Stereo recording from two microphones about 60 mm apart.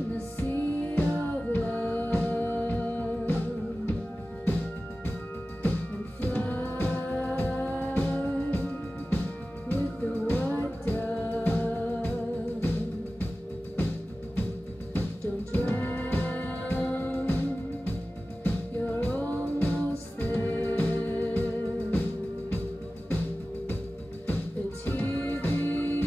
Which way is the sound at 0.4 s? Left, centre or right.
Left.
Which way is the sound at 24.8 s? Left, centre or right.
Left.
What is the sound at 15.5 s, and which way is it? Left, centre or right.
Music, left.